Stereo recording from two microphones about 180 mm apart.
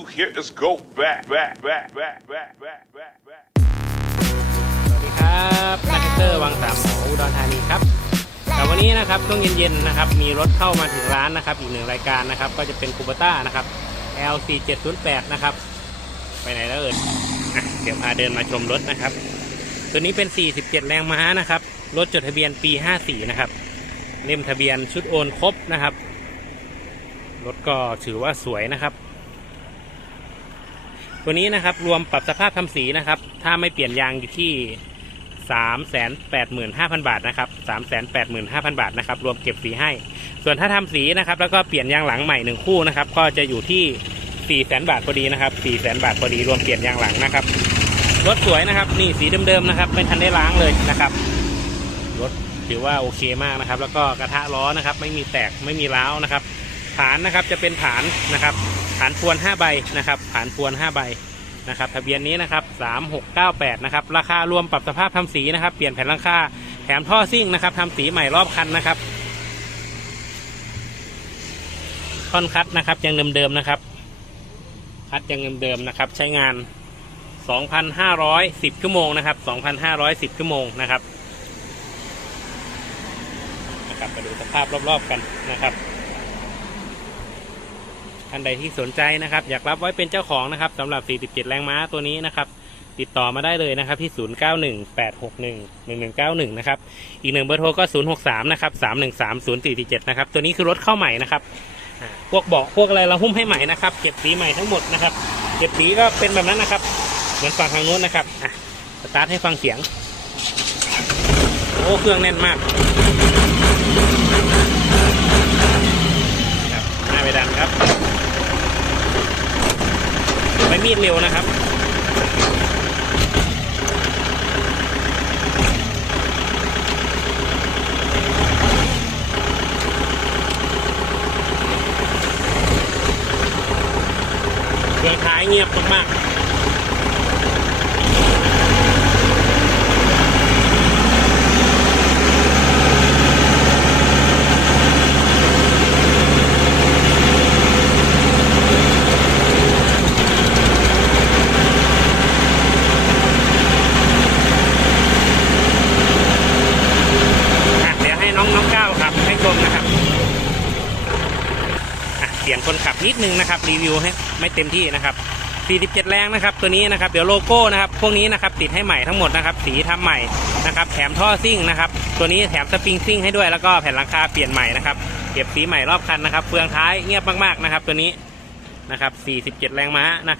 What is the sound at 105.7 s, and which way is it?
Speech, 20° right (ahead or behind).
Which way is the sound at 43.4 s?
45° right (ahead or behind).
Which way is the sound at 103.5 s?
15° right (ahead or behind).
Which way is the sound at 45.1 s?
5° left (ahead or behind).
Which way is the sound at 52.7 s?
15° right (ahead or behind).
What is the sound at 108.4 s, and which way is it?
Speech, 10° right (ahead or behind).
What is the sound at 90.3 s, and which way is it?
A man's voice, centre (ahead or behind).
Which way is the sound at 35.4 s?
Centre (ahead or behind).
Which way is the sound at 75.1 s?
10° left (ahead or behind).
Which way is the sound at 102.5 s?
15° left (ahead or behind).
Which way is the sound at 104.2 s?
40° right (ahead or behind).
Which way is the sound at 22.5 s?
65° right (ahead or behind).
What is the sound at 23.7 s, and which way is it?
Vehicle, 65° right (ahead or behind).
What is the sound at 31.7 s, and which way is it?
Speech, 25° right (ahead or behind).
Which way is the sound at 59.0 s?
10° right (ahead or behind).